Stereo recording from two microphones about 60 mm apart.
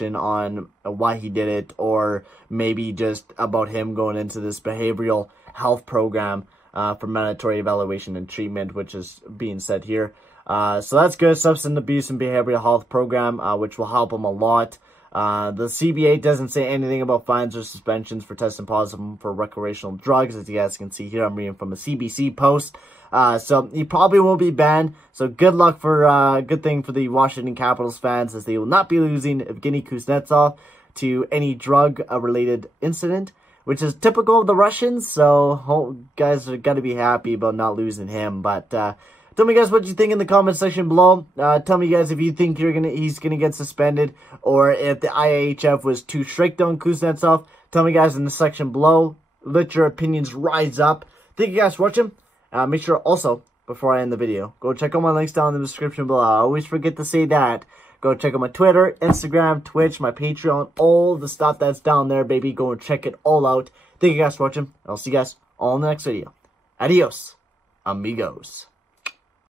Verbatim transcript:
on why he did it, or maybe just about him going into this behavioral health program uh, for mandatory evaluation and treatment, which is being said here. Uh, so that's good. Substance abuse and behavioral health program, uh, which will help him a lot. Uh, the C B A doesn't say anything about fines or suspensions for testing positive for recreational drugs. As you guys can see here, I'm reading from a C B C post. Uh, so he probably will be banned. So good luck for, uh, good thing for the Washington Capitals fans, as they will not be losing Evgeny Kuznetsov to any drug-related incident, which is typical of the Russians. So guys are got to be happy about not losing him. But uh, tell me guys what you think in the comment section below. Uh, tell me guys if you think you're gonna he's gonna get suspended, or if the I I H F was too strict on Kuznetsov. Tell me guys in the section below. Let your opinions rise up. Thank you guys for watching. Uh, make sure also, before I end the video, go check out my links down in the description below. I always forget to say that. Go check out my Twitter, Instagram, Twitch, my Patreon, all the stuff that's down there, baby. Go and check it all out. Thank you guys for watching. I'll see you guys all in the next video. Adios, amigos.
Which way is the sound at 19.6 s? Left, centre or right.
Right.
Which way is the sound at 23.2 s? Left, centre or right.
Right.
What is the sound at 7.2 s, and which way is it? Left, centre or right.
Speech, right.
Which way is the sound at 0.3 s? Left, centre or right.
Right.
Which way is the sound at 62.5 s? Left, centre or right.
Centre.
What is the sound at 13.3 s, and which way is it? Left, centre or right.
Speech, centre.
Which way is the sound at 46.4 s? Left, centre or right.
Centre.